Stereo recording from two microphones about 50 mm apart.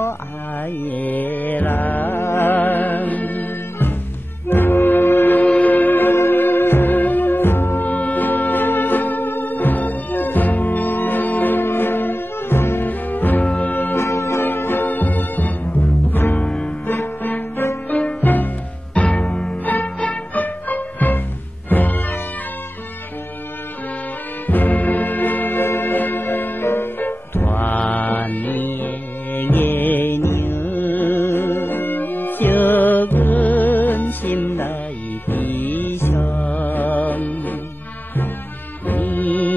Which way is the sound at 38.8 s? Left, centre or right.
Left.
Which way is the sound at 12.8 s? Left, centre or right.
Left.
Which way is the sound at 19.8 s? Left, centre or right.
Left.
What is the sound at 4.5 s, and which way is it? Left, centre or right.
Music, left.